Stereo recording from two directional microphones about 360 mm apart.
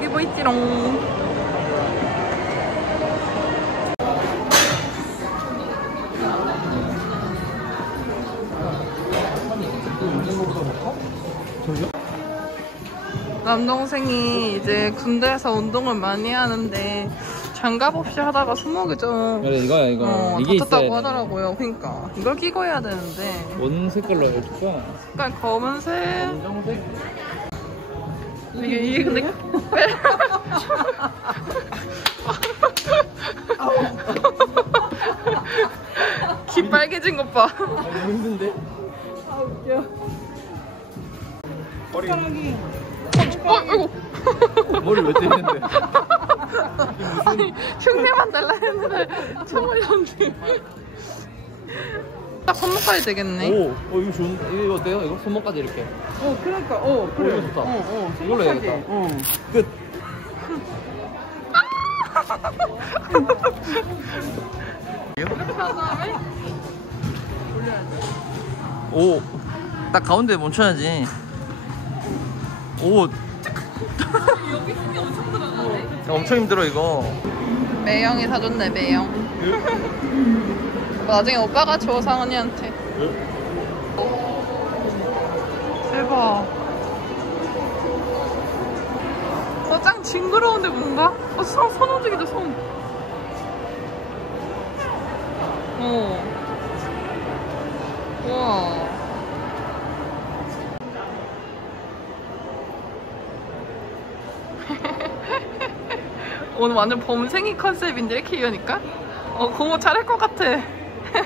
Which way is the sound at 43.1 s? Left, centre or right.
Centre.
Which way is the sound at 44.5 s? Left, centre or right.
Centre.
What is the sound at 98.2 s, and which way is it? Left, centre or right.
Speech, centre.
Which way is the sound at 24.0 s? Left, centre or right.
Right.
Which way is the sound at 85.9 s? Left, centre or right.
Centre.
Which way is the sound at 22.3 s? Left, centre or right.
Centre.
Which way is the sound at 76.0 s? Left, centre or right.
Centre.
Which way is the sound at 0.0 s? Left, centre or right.
Centre.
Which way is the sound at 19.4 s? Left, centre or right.
Centre.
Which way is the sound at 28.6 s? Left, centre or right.
Centre.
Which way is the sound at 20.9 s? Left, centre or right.
Centre.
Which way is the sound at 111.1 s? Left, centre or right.
Centre.